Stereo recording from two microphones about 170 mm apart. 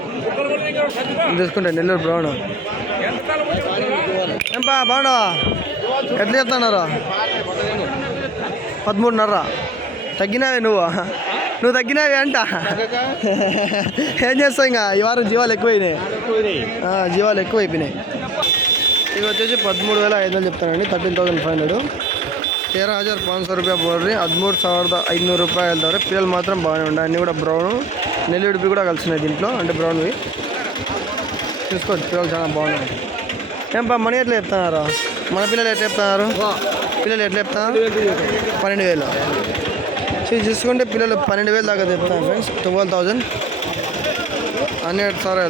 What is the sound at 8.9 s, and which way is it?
A man's voice, 20° left (ahead or behind).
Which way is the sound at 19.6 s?
20° right (ahead or behind).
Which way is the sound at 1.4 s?
15° left (ahead or behind).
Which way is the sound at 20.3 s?
40° right (ahead or behind).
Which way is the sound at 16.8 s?
40° left (ahead or behind).